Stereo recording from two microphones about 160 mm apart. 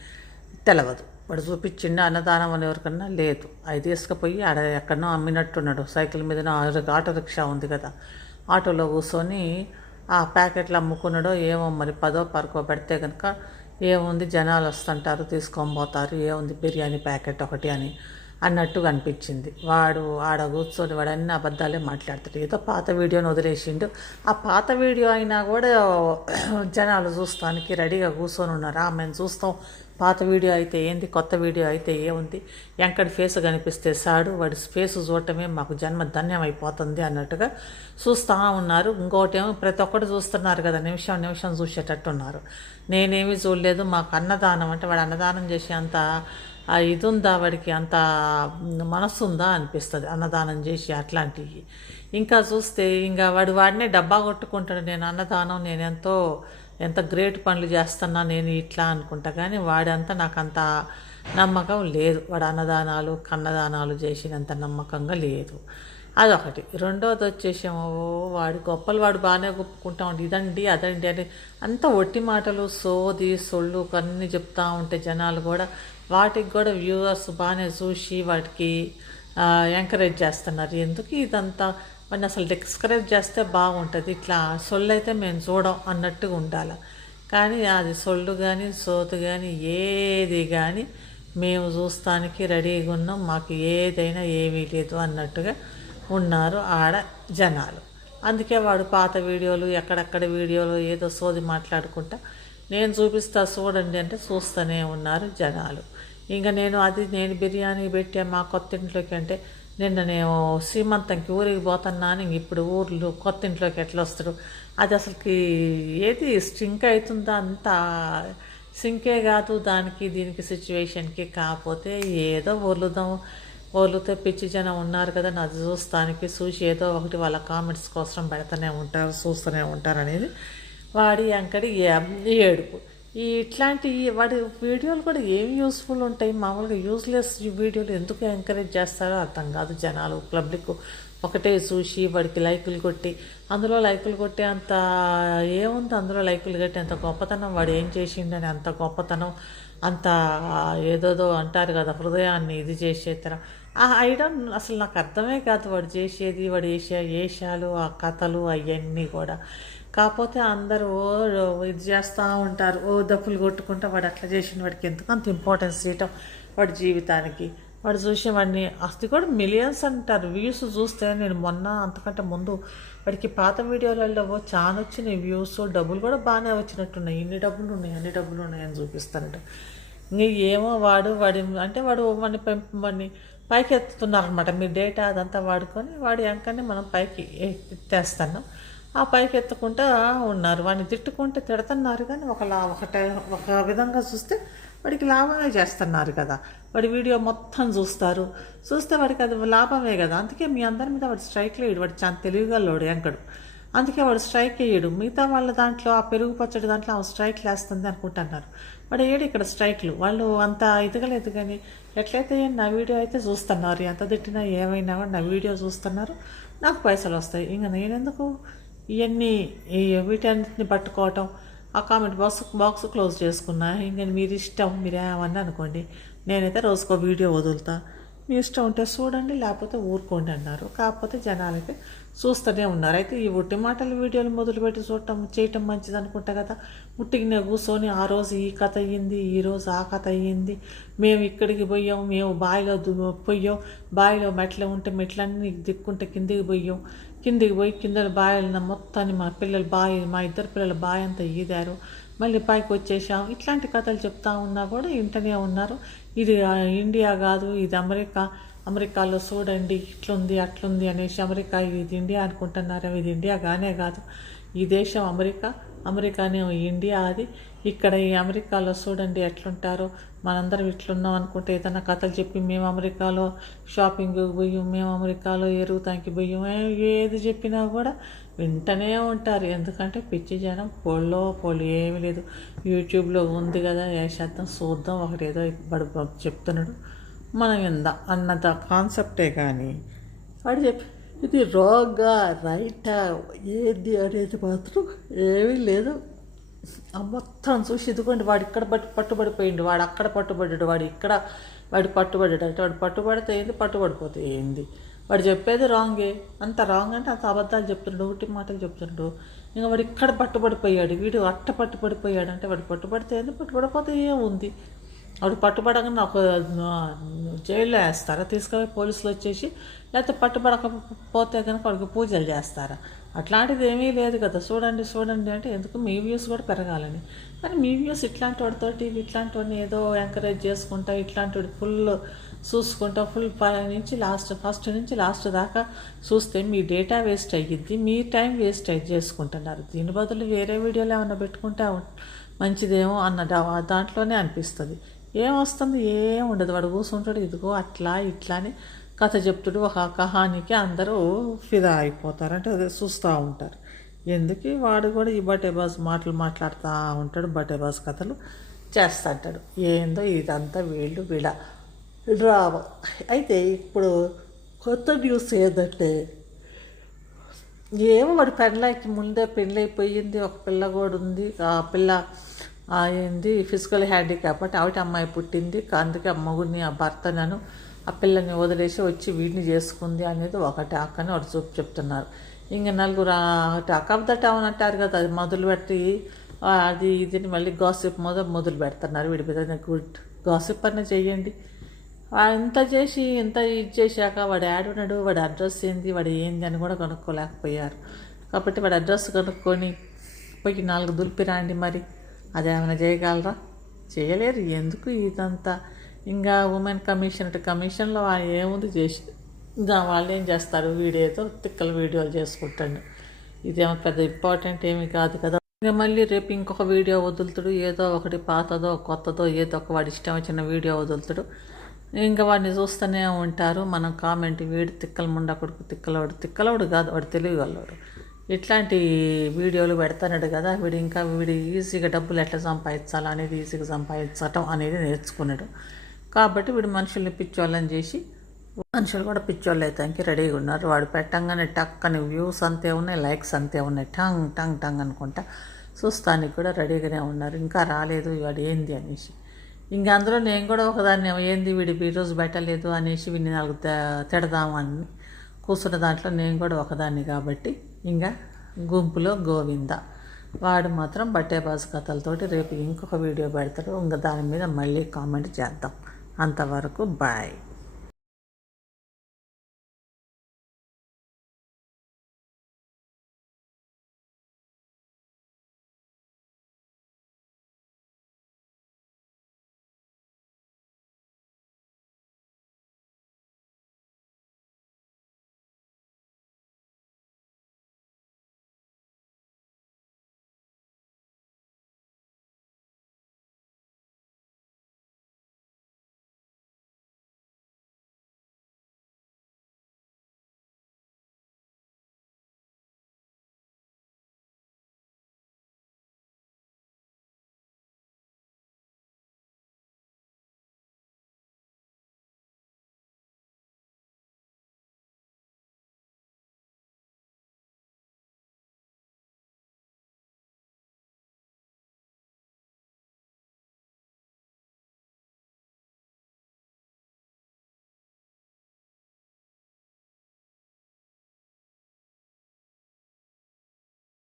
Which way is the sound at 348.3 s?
30° left (ahead or behind).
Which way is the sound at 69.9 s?
30° left (ahead or behind).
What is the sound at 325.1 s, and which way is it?
A woman's voice, 40° left (ahead or behind).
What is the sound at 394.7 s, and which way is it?
A woman's voice, 25° left (ahead or behind).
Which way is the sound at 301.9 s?
30° left (ahead or behind).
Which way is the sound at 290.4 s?
25° left (ahead or behind).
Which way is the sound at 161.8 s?
55° left (ahead or behind).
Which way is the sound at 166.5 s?
55° left (ahead or behind).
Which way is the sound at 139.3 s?
35° left (ahead or behind).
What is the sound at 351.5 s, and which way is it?
A woman's voice, 55° left (ahead or behind).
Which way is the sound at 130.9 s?
30° left (ahead or behind).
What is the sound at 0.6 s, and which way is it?
Speech, 25° left (ahead or behind).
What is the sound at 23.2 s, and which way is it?
A woman's voice, 25° left (ahead or behind).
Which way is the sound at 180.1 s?
40° left (ahead or behind).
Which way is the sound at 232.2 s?
45° left (ahead or behind).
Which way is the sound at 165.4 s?
25° left (ahead or behind).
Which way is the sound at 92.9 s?
35° left (ahead or behind).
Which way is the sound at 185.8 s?
40° left (ahead or behind).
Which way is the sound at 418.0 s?
30° left (ahead or behind).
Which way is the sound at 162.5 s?
60° left (ahead or behind).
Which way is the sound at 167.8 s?
40° left (ahead or behind).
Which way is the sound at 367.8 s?
25° left (ahead or behind).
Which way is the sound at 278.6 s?
40° left (ahead or behind).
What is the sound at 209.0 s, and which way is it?
A woman's voice, 45° left (ahead or behind).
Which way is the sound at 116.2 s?
40° left (ahead or behind).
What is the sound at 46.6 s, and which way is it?
Speech, 35° left (ahead or behind).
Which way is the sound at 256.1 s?
45° left (ahead or behind).